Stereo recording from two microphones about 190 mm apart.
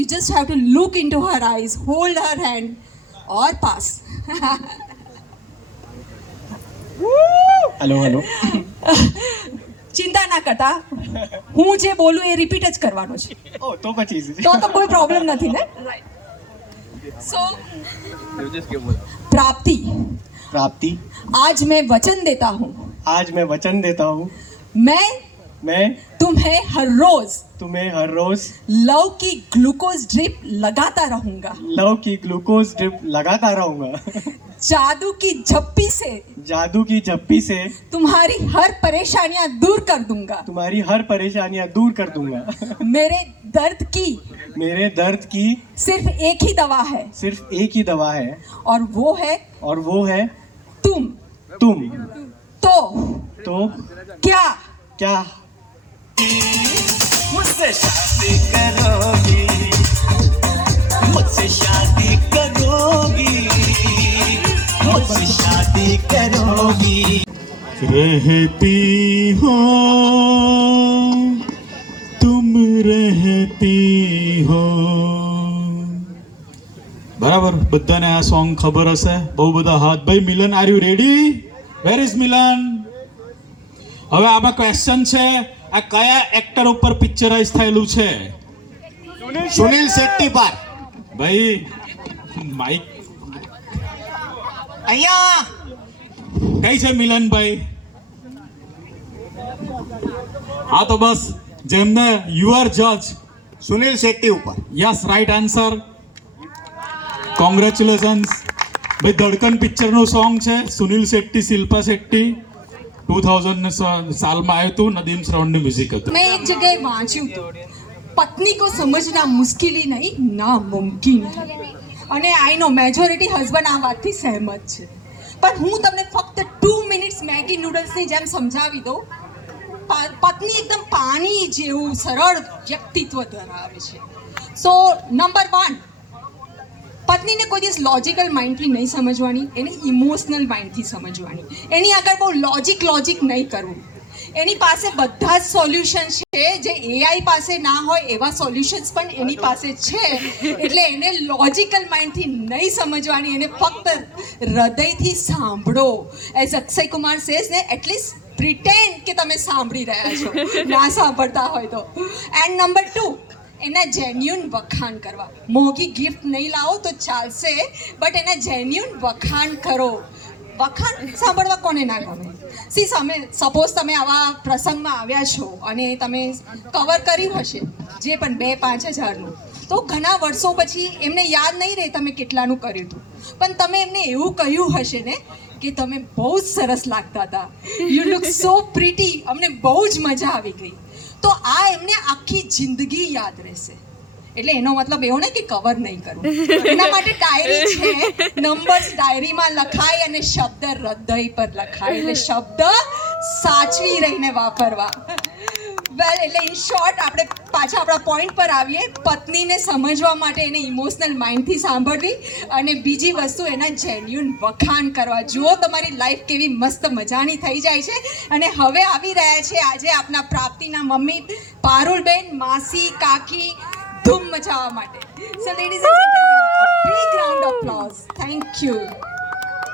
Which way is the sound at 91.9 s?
20° right (ahead or behind).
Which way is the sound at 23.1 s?
15° right (ahead or behind).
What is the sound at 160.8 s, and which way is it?
A woman's voice, 20° right (ahead or behind).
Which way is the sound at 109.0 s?
15° right (ahead or behind).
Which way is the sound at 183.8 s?
15° right (ahead or behind).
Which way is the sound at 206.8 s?
20° right (ahead or behind).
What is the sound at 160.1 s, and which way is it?
Speech, 5° right (ahead or behind).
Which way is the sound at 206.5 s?
20° right (ahead or behind).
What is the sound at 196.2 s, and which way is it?
A woman's voice, 5° right (ahead or behind).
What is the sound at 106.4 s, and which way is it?
Run, 15° right (ahead or behind).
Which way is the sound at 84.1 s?
20° right (ahead or behind).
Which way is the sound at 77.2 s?
20° right (ahead or behind).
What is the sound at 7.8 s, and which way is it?
A woman's voice, 15° right (ahead or behind).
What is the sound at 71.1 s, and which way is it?
Music, 20° right (ahead or behind).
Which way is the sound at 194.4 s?
15° right (ahead or behind).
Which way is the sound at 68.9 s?
20° right (ahead or behind).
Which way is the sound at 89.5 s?
20° right (ahead or behind).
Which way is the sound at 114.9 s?
20° right (ahead or behind).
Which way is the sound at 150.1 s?
5° right (ahead or behind).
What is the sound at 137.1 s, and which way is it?
A woman's voice, 20° right (ahead or behind).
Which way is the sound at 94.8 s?
25° right (ahead or behind).